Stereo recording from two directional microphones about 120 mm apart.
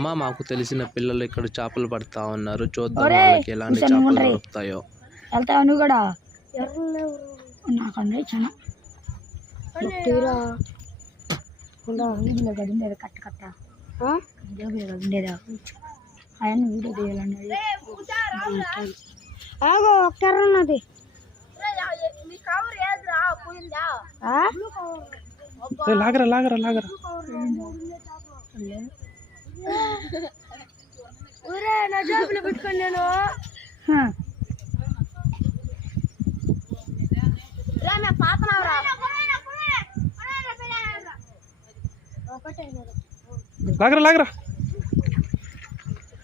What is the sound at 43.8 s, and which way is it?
A man's voice, 15° right (ahead or behind).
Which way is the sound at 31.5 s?
15° left (ahead or behind).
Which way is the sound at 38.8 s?
20° right (ahead or behind).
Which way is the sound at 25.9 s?
15° right (ahead or behind).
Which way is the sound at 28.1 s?
35° left (ahead or behind).